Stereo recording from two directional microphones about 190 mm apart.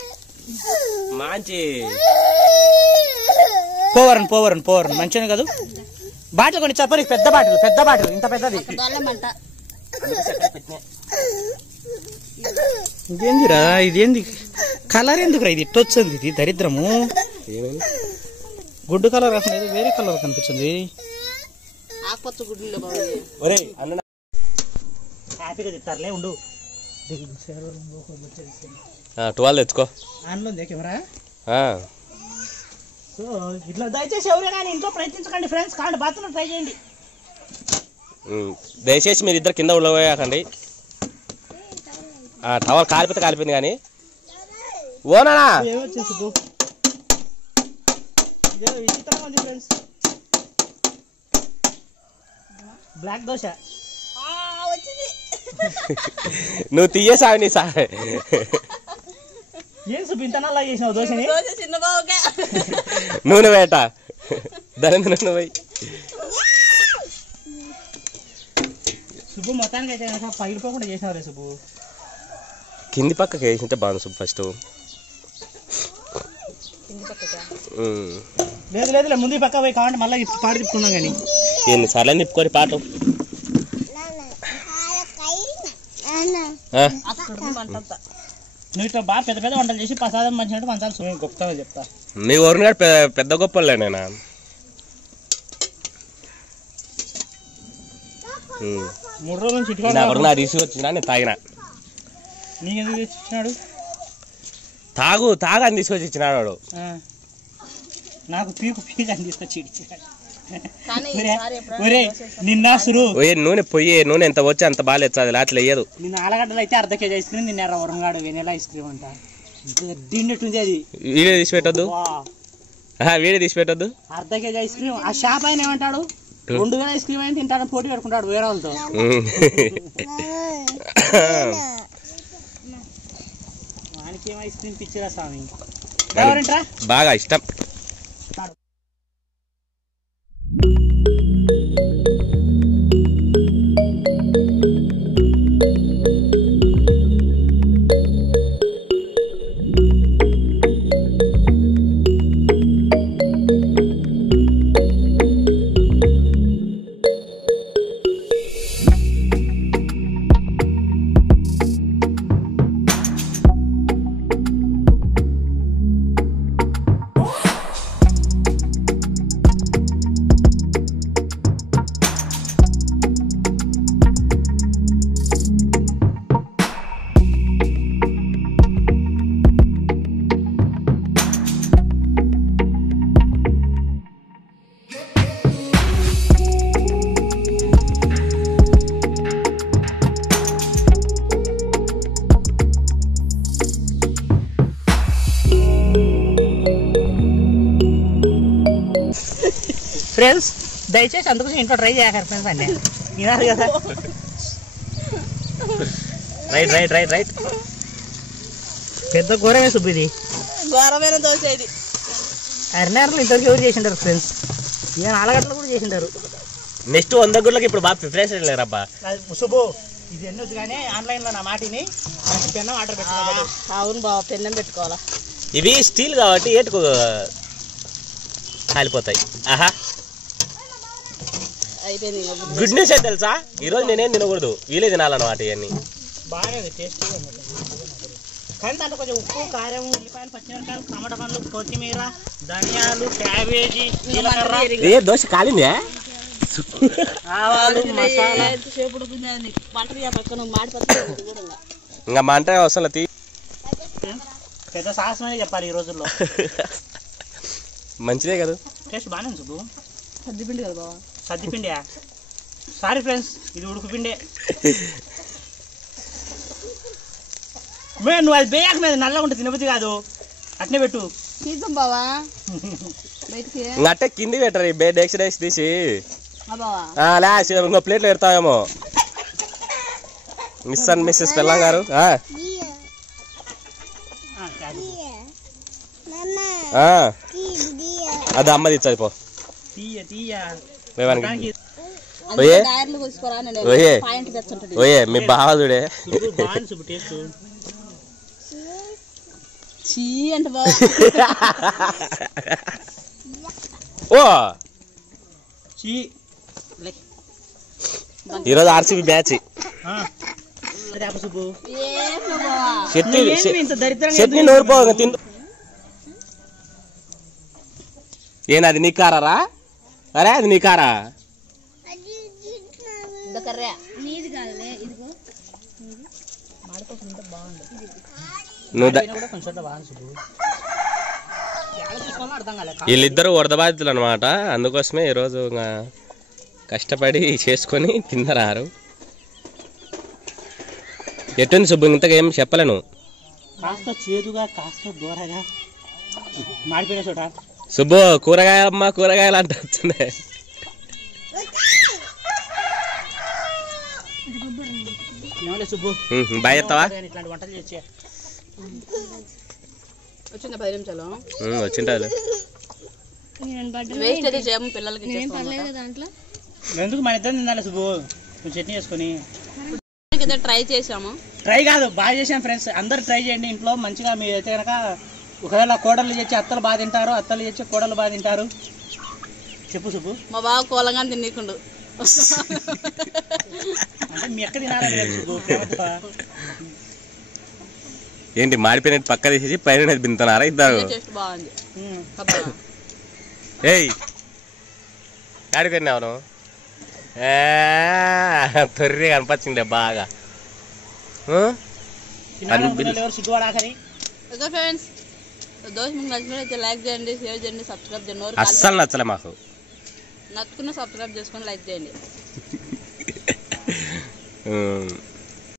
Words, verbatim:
మంచి పోవరన్ పోవరన్ పోవరన్ మంచిగా కదా. బాటిల్ కొన్ని చెప్పని పెద్ద బాటిల్ పెద్ద బాటిల్ ఇంత పెద్దది ఇదేందిరా ఇదేంది కలర్ ఎందుకురా ఇది ఇట్టొచ్చింది ఇది దరిద్రము. గుడ్డు కలర్ కాకుండా వేరే కలర్ కనిపిస్తుంది. హ్యాపీగా తిట్టారులే ఉండు. ట్వెల్వ్ తెచ్చుకో కెమెరా. సో ఇట్లా దయచేసి ఎవరైనా ఇంట్లో ప్రయత్నించకండి ఫ్రెండ్స్. కాండి బాత్రూమ్ ట్రై చేయండి దయచేసి. మీరు ఇద్దరు కింద ఉండబోయాకండి. టవర్ కాలిపోతే కాలిపోయింది కానీ ఓనా బ్లాక్ దోశ నువ్వు తీయేసావు నీ సార్. ఏం సుబ్బు ఇంత నల్లా చేసినావు దోశని? నూనె వేట దాని నూనె పోయి సుబ్బు మొత్తానికి అయితే కనుక పగిలిపోకుండా చేసినావు రే సుబ్బు. కింది పక్కకి వేసింటే బాగుంది సుబ్బు. ఫస్ట్ లేదు లేదు ముందు పక్క పోయి కావండి మళ్ళీ పాట తిప్పుకున్నాం కానీ ఎన్ని సార్లు తిప్పుకొని పాట. నువ్వు ఇట్లా బాగా పెద్ద పెద్ద వంటలు చేసి ప్రసాదం మంచినట్టు పంచాలి. గొప్పగా చెప్తా నీ ఊరిని గారు పెద్ద గొప్పలే నేనా. మూడు రోజుల నుంచి నా రిసీవ్ వచ్చినా నేను తాగినా. నీకెందుకు తెచ్చిచ్చినాడు? తాగు తాగు అని తీసుకొచ్చి ఇచ్చినాడు వాడు. నాకు పీకు పీకు అని తీసుకొచ్చి ఇచ్చినాడు. నూనె పొయ్యి నూనె ఎంత వచ్చి అంత బాగా అది అట్లా వేయదు. నిన్న ఆలగడ్డలు అయితే అర్ధ కేజీ ఐస్ క్రీమ్ నిన్న వరంగాడు వెనీలా ఐస్ క్రీమ్ అంట గడ్డినట్టుంది. అది వీడియో తీసి పెట్టద్దు వీడియో తీసి పెట్టద్దు. అర్ధ కేజీ ఐస్ క్రీమ్ ఆ షాప్ ఆయన ఏమంటాడు రెండు వేల ఐస్ క్రీమ్ అయినా తింటాడు పోటీ పెట్టుకుంటాడు వేరే వాళ్ళతో. వానికేం ఐస్ క్రీమ్ పిచ్చిరా స్వామి బాగా ఇష్టం. ఫ్రెండ్స్ దయచేసి అందుకోసం ఇంట్లో ట్రై చేయకండి ఫ్రెండ్స్ అండి వినాలి కదా. రైట్ రైట్ రైట్ రైట్ పెద్ద ఘోరమే సుబ్బు ఇది ఘోరమైన దోశ ఇది. అరినారులు ఇంతవరకు ఎవరు చేసింటారు ఫ్రెండ్స్. ఈయన ఆలగడ్డలు కూడా చేసింటారు. నెక్స్ట్ వంద గుడ్లకి ఇప్పుడు బాగా ప్రిఫరెన్స్ లేరబ్బా శుభు ఇది ఎన్నొచ్చు కానీ ఆన్లైన్లో నా మాటిని పెన్నం ఆర్డర్ పెట్టుకోవాలి. అవును బావ పెన్నం పెట్టుకోవాలా. ఇవి స్టీల్ కాబట్టి ఏటుకు కాలిపోతాయి. ఆహా అయిపోయింది. గుడ్ న్యూస్ ఏ తెలుసా, ఈరోజు నేనేం తినకూడదు, వీలే తినాలన్నమాట. ఇవన్నీ బాగానే టేస్టీగా కానీ దాంట్లో కొంచెం ఉప్పు కారం ఉల్లిపాయలు పచ్చిమిరపకాయలు టమాటా పండ్లు కొత్తిమీర ధనియాలు క్యాబేజీ జీలకర్ర. ఏ దోశ కాలిందే ఇంకా మంట అవసరం తీ పెద్ద సాహసమని చెప్పాలి ఈ రోజుల్లో. మంచిదే కదా టేస్ట్ బాగానే ఉంది. సద్దిపిండి కదా బాబా సద్దిపిండి. సారీ ఫ్రెండ్స్ ఇది ఉడుకుపిండే. మే నువ్వు అది బేయాక మీద నల్లగా ఉంటుంది తినబుద్ధి కాదు అట్నే పెట్టు తీద్దాం బావా బయటికి. అట్టే కింది పెట్టరు బే నెక్స్ట్ డేస్ తీసి లాస్ట్ ఇంకో ప్లేట్లో పెడతామేమో. మిస్ అండ్ మిస్సెస్ పెళ్ళం గారు అది అమ్మది ఇచ్చది పో. ఓయే మీ బావదుడే ఓ ఈరోజు ఆర్సీబీ మ్యాచ్. చట్నీ నూరిపో తిందు. ఏనది నీ కారా? అరే అది నీ కారా? వీళ్ళిద్దరు వరద బాధితులు అనమాట, అందుకోసమే ఈరోజు కష్టపడి చేసుకొని తిందరారు. ఎట్టుంది శుభ్రం ఇంతగా ఏం చెప్పలేను. కాస్త చేదుగా కాస్త దూరగా మాడిపోయిన చోట సుబ్బు కూరగాయలమ్మా కూరగాయలు అంటే వస్తున్నాయి. బాయ్ చెప్తావా? వచ్చింటారు ఎందుకు మన ఇద్దరు తినాలి సుబ్బు చట్నీ చేసుకుని. ట్రై చేసాము ట్రై కాదు బాగా చేసాం ఫ్రెండ్స్. అందరు ట్రై చేయండి ఇంట్లో మంచిగా. మీరు అయితే కనుక ఒకవేళ కోడలు చేసి అత్తలు బాగా తింటారు, అత్తలు చేసి కోడలు బాగా తింటారు. చెప్పు సుబ్బు. మా బావ కోలంగా తినకుండు అంటే మీ ఎక్క తినాలి ఏంటి మాడిపోయినట్టు పక్క తీసేసి పైన తింటున్నారా ఇద్దరు? ఏయ్ ఆడిపోయినావు తొర్రి కనిపించింది బాగా. అస్సలు నచ్చలే మాకు. నచ్చుకున్న సబ్స్క్రైబ్ చేసుకొని లైక్ చేయండి.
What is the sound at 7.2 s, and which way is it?
Speech, 20° left (ahead or behind).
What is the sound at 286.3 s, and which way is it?
Babbling, 40° right (ahead or behind).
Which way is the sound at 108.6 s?
40° right (ahead or behind).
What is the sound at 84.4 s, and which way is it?
Babbling, 10° right (ahead or behind).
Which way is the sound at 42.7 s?
10° right (ahead or behind).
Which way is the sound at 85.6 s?
40° left (ahead or behind).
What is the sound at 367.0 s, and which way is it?
A man's voice, 45° right (ahead or behind).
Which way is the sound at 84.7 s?
10° left (ahead or behind).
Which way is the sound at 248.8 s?
50° right (ahead or behind).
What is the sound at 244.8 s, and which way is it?
Speech, 15° right (ahead or behind).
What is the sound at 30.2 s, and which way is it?
Speech, 55° left (ahead or behind).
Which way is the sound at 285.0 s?
40° right (ahead or behind).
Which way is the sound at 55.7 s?
5° right (ahead or behind).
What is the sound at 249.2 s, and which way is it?
Speech, 30° right (ahead or behind).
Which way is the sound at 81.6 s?
20° right (ahead or behind).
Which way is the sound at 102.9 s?
40° right (ahead or behind).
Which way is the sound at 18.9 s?
Centre (ahead or behind).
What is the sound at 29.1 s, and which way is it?
Speech, centre (ahead or behind).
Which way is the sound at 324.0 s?
65° right (ahead or behind).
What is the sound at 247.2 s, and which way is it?
Speech, centre (ahead or behind).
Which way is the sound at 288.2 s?
15° right (ahead or behind).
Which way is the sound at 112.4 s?
40° right (ahead or behind).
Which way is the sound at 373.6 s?
20° right (ahead or behind).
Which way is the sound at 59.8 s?
40° right (ahead or behind).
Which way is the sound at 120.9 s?
5° right (ahead or behind).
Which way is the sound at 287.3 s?
35° right (ahead or behind).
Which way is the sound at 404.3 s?
Centre (ahead or behind).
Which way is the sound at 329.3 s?
25° right (ahead or behind).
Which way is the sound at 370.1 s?
Centre (ahead or behind).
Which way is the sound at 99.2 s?
30° right (ahead or behind).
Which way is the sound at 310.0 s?
15° left (ahead or behind).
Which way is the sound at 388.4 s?
10° right (ahead or behind).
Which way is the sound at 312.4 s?
30° right (ahead or behind).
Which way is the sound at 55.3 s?
5° left (ahead or behind).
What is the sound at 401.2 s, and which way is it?
A man's voice, 5° right (ahead or behind).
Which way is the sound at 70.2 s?
30° right (ahead or behind).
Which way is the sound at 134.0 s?
40° right (ahead or behind).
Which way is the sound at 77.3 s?
5° right (ahead or behind).